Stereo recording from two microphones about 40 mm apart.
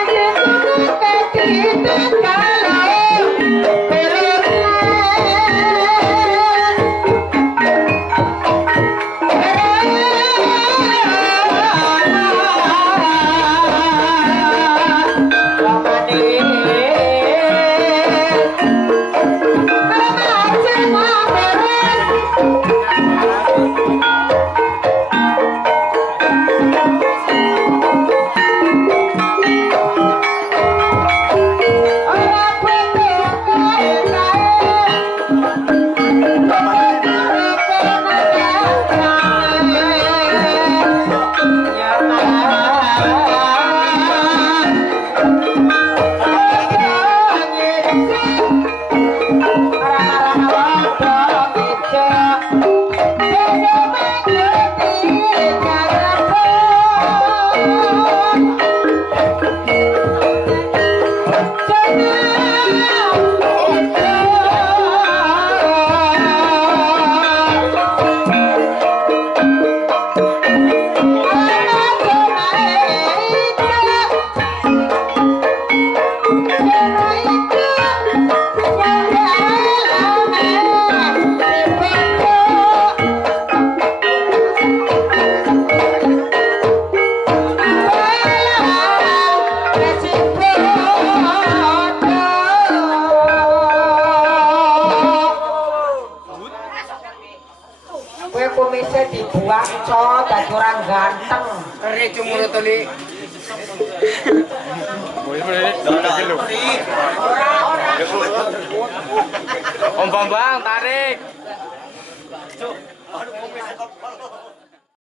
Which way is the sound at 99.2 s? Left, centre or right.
Centre.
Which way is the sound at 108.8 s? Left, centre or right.
Centre.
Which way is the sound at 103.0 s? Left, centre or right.
Centre.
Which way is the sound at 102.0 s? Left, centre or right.
Right.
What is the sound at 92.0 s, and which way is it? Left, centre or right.
Music, centre.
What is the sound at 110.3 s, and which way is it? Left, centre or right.
A man's voice, left.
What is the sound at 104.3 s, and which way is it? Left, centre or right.
Speech, centre.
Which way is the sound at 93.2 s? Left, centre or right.
Right.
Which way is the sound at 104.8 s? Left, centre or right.
Centre.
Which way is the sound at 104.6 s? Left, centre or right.
Centre.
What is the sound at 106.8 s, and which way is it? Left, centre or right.
Speech, centre.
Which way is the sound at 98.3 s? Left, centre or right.
Centre.